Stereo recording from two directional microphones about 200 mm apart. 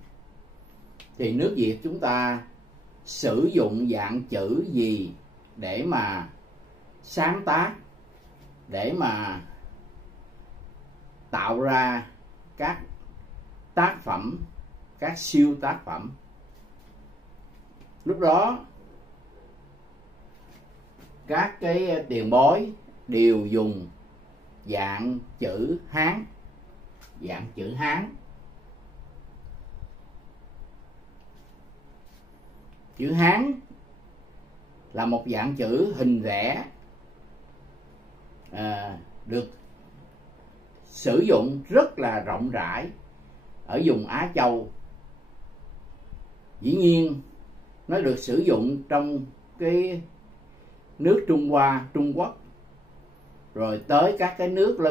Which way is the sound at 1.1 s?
15° right (ahead or behind).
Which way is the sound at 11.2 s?
15° right (ahead or behind).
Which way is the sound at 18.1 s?
15° right (ahead or behind).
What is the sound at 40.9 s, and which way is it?
A man's voice, 15° right (ahead or behind).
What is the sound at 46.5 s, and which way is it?
A man's voice, 10° right (ahead or behind).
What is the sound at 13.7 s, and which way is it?
Speech, 15° right (ahead or behind).